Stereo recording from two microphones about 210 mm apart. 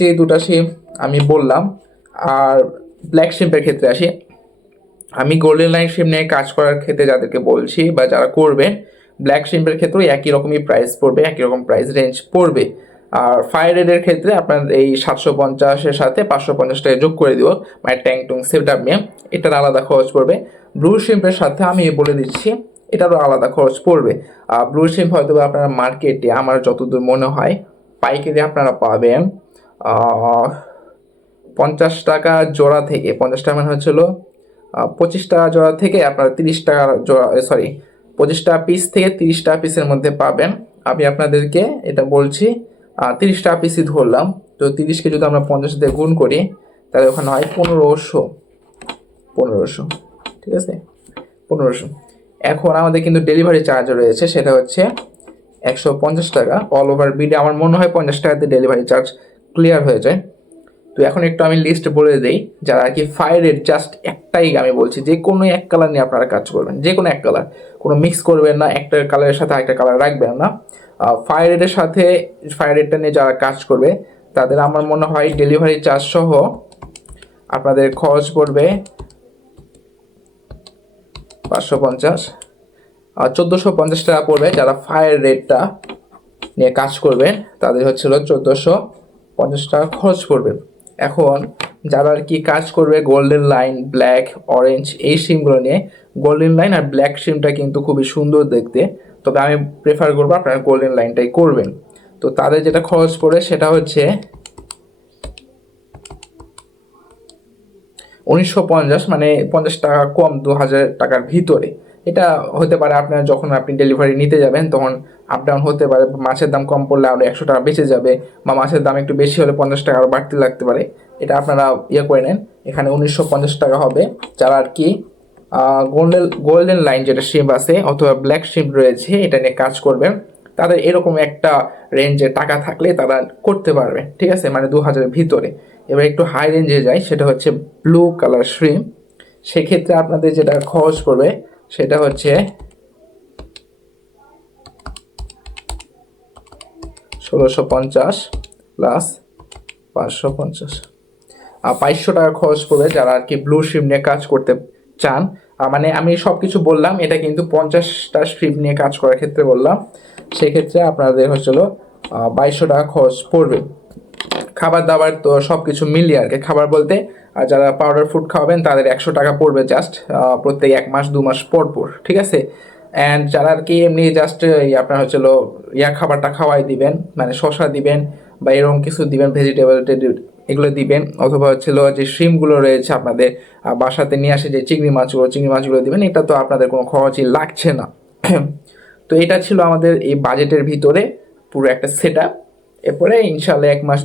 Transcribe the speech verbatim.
এই দুটা শিম আমি বললাম। আর ব্ল্যাক শিম্পের ক্ষেত্রে আসি, আমি গোল্ডেন লাইন শিম নিয়ে কাজ করার ক্ষেত্রে যাদেরকে বলছি বা যারা করবেন, ব্ল্যাক শিম্পের ক্ষেত্রেও একই রকমই প্রাইস পড়বে, একই রকম প্রাইস রেঞ্জ পড়বে। আর ফায়ার রেডের ক্ষেত্রে আপনার এই সাতশো পঞ্চাশের সাথে পাঁচশো পঞ্চাশ টাকা যোগ করে দিব, মানে ট্যাং টুং সেট আপ নিয়ে, এটার আলাদা খরচ পড়বে। ব্লু শিম্পের সাথে আমি বলে দিচ্ছি এটারও আলাদা খরচ পড়বে। আর ব্লু শিম্প হয়তো আপনারা মার্কেটে আমার যতদূর মনে হয় পাইকারি আপনারা পাবেন পঞ্চাশ টাকা জোড়া থেকে, পঞ্চাশ টাকা মানে হচ্ছিল পঁচিশ টাকা জোড়া থেকে আপনারা তিরিশ টাকা জোড়া সরি পঁচিশ টাকা পিস থেকে তিরিশ টাকা পিসের মধ্যে পাবেন। আমি আপনাদেরকে এটা বলছি তিরিশ টাকা পিসই ধরলাম, তো তিরিশকে যদি আমরা পঞ্চাশ দিয়ে গুণ করি তাহলে ওখানে হয় পনেরোশো পনেরোশো ঠিক আছে, পনেরোশো। এখন আমাদের কিন্তু ডেলিভারি চার্জ রয়েছে, সেটা হচ্ছে একশো পঞ্চাশ টাকা অল ওভার বিডে। আমার মনে হয় পঞ্চাশ টাকাতে ডেলিভারি চার্জ ক্লিয়ার হয়ে যায়। তো এখন একটু আমি লিস্ট বলে দিই যারা আর কি ফায়ার রেড জাস্ট একটাই, আমি বলছি যে কোনো এক কালার নিয়ে আপনারা কাজ করবেন, যে কোনো এক কালার, কোনো মিক্স করবেন না, একটা কালারের সাথে আরেকটা কালার রাখবেন না। ফায়ার রেডের সাথে ফায়ার রেডটা নিয়ে যারা কাজ করবে তাদের আমার মনে হয় ডেলিভারি চার্জ সহ আপনাদের খরচ পড়বে পাঁচশো পঞ্চাশ চোদ্দোশো পঞ্চাশ টাকা পড়বে। যারা ফায়ার রেডটা নিয়ে কাজ করবেন তাদের হচ্ছিল চোদ্দোশো পঞ্চাশ টাকা খরচ পড়বে। এখন যারা আর কি কাজ করবে গোল্ডেন লাইন, ব্ল্যাক, অরেঞ্জ এই সিমগুলো নিয়ে, গোল্ডেন লাইন আর ব্ল্যাক সিমটা কিন্তু খুবই সুন্দর দেখতে, তবে আমি প্রেফার করবো আপনারা গোল্ডেন লাইনটাই করবেন। তো তাদের যেটা খরচ পড়ে সেটা হচ্ছে উনিশশো পঞ্চাশ, মানে পঞ্চাশ টাকা কম, দু হাজার টাকার ভিতরে। এটা হতে পারে আপনার যখন আপনি ডেলিভারি নিতে যাবেন তখন আপ ডাউন হতে পারে, মাছের দাম কম পড়লে আরও একশো টাকা বেঁচে যাবে, বা মাছের দাম একটু বেশি হলে পঞ্চাশ টাকা আরও বাড়তে লাগতে পারে, এটা আপনারা ইয়ে করে নেন। এখানে উনিশশো পঞ্চাশ টাকা হবে। যারা আর কি গোল্ডেন গোল্ডেন লাইন যেটা শিম্প আছে অথবা ব্ল্যাক শিম্প রয়েছে এটা নিয়ে কাজ করবেন, তাদের এরকম একটা রেঞ্জে টাকা থাকলে তারা করতে পারবে, ঠিক আছে, মানে দু হাজারের ভিতরে। এবার একটু হাই রেঞ্জে যায়, সেটা হচ্ছে ব্লু কালার শিম্প। সেক্ষেত্রে আপনাদের যেটা খরচ পড়বে সেটা হচ্ছে ষোলোশো পঞ্চাশ প্লাস পাঁচশো পঞ্চাশ আর বাইশশো টাকা খরচ পড়বে যারা আর কি ব্লু শিম্প নিয়ে কাজ করতে চান। মানে আমি সব কিছু বললাম, এটা কিন্তু পঞ্চাশটা শিম্প নিয়ে কাজ করার ক্ষেত্রে বললাম, সেক্ষেত্রে আপনাদের হচ্ছিল বাইশশো টাকা খরচ পড়বে। খাবার দাবার তো সব কিছু মিলিয়ে আর কি, খাবার বলতে আর যারা পাউডার ফুড খাওয়াবেন তাদের একশো টাকা পড়বে জাস্ট প্রত্যেক এক মাস দু মাস পর পর, ঠিক আছে। অ্যান্ড যারা আর কি এমনি জাস্ট আপনার হচ্ছিল ইয়া খাবারটা খাওয়াই দিবেন, মানে শশা দিবেন বা এরকম কিছু দিবেন, ভেজিটেবল এগুলো দিবেন, অথবা হচ্ছিল যে শিমগুলো রয়েছে আপনাদের বাসাতে নিয়ে আসে যে চিংড়ি মাছগুলো চিংড়ি মাছগুলো দিবেন, এটা তো আপনাদের কোনো খরচই লাগছে না। তো এটা ছিল আমাদের এই বাজেটের ভিতরে পুরো একটা সেট আপ। এরপরে ইনশাল্লাহ এক মাস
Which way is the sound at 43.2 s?
10° left (ahead or behind).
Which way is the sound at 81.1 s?
5° left (ahead or behind).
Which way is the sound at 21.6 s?
15° left (ahead or behind).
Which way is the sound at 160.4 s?
20° left (ahead or behind).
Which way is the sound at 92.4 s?
15° left (ahead or behind).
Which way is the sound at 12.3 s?
Centre (ahead or behind).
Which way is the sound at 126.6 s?
15° left (ahead or behind).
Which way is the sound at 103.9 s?
10° left (ahead or behind).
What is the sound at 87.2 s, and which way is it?
Speech, 10° left (ahead or behind).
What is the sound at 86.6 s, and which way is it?
Speech, 20° left (ahead or behind).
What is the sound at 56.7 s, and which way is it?
A man's voice, 5° left (ahead or behind).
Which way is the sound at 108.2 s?
5° left (ahead or behind).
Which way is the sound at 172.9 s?
10° left (ahead or behind).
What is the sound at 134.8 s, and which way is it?
A man's voice, 10° left (ahead or behind).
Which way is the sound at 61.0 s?
5° left (ahead or behind).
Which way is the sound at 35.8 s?
15° left (ahead or behind).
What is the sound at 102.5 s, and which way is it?
Speech, 10° left (ahead or behind).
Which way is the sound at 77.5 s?
5° left (ahead or behind).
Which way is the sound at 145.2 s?
5° left (ahead or behind).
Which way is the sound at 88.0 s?
20° left (ahead or behind).